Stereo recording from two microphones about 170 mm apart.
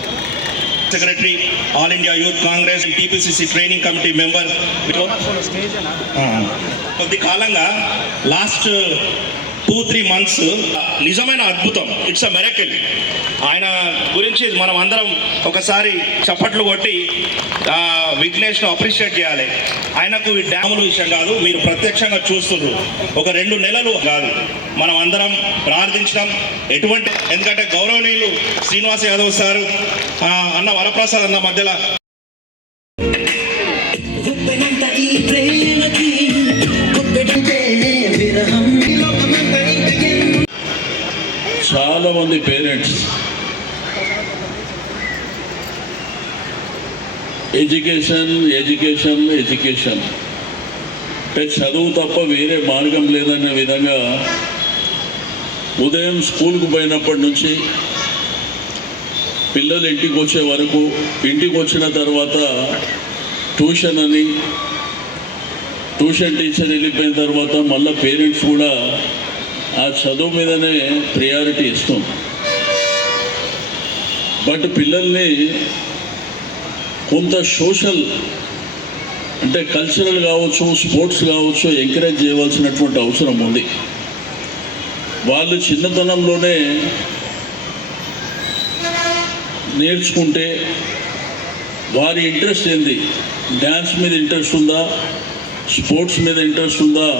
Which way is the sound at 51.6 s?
65° left (ahead or behind).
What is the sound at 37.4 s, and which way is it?
Music, 15° left (ahead or behind).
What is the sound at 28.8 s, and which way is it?
Speech, 55° left (ahead or behind).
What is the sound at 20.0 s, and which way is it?
A man's voice, 15° left (ahead or behind).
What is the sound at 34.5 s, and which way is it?
Music, 45° right (ahead or behind).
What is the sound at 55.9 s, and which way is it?
A man's voice, 60° left (ahead or behind).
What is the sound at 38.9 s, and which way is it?
Music, 20° left (ahead or behind).